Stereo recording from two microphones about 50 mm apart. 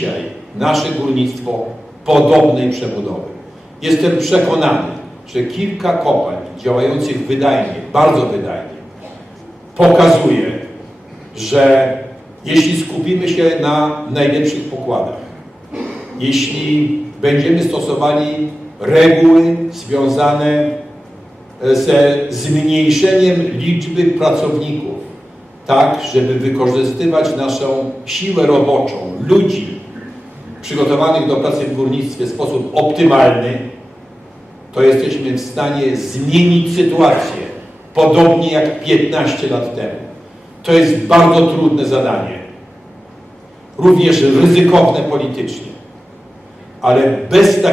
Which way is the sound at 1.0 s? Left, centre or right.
Centre.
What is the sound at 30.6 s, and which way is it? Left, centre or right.
A man's voice, centre.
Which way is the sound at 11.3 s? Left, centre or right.
Centre.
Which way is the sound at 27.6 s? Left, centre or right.
Right.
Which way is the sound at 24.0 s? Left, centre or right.
Centre.